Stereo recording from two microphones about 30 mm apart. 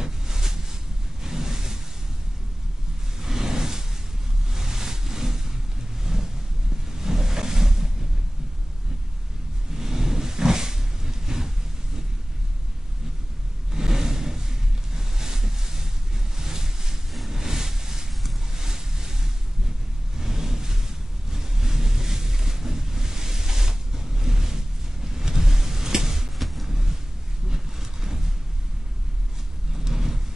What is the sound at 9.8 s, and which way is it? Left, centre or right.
Vehicle, centre.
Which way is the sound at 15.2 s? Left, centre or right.
Centre.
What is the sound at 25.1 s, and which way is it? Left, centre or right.
Vehicle, centre.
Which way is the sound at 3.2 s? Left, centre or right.
Centre.